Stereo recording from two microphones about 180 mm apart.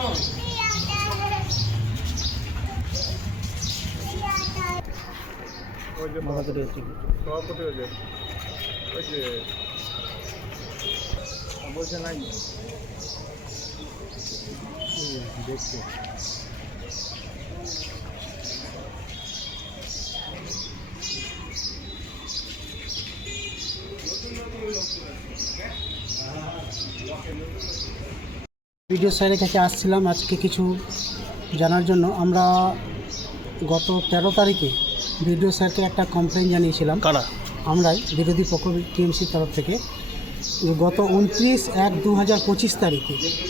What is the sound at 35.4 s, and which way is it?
Speech, 30° right (ahead or behind).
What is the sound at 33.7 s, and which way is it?
Speech, 30° right (ahead or behind).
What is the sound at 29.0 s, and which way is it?
Speech, 30° right (ahead or behind).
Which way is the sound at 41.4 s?
35° right (ahead or behind).